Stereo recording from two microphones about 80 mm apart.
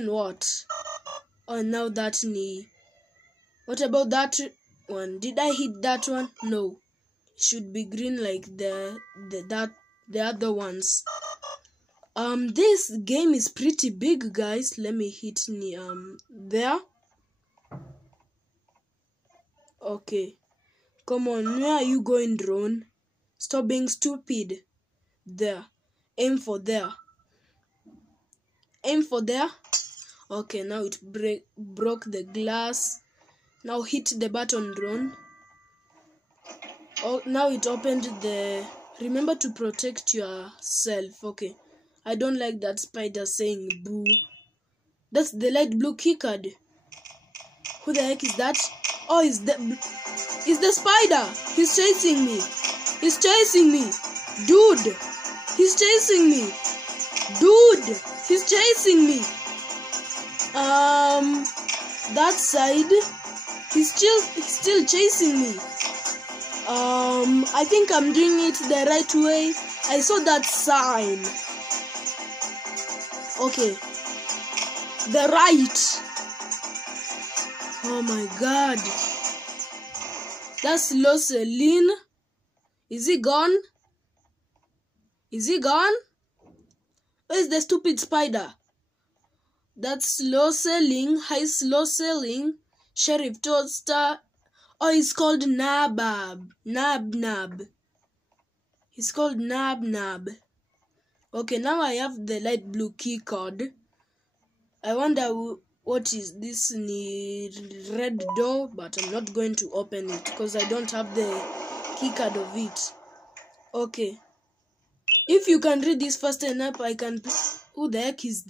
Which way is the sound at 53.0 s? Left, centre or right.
Centre.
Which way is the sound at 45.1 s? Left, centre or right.
Centre.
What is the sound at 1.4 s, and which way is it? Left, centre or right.
A woman's voice, centre.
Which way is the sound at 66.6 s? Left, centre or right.
Centre.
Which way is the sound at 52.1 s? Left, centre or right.
Left.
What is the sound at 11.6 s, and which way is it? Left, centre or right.
A woman's voice, centre.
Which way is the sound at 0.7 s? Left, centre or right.
Right.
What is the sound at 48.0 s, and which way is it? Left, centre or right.
Speech, centre.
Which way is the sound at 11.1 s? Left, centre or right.
Left.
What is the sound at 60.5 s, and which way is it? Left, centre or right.
Speech, centre.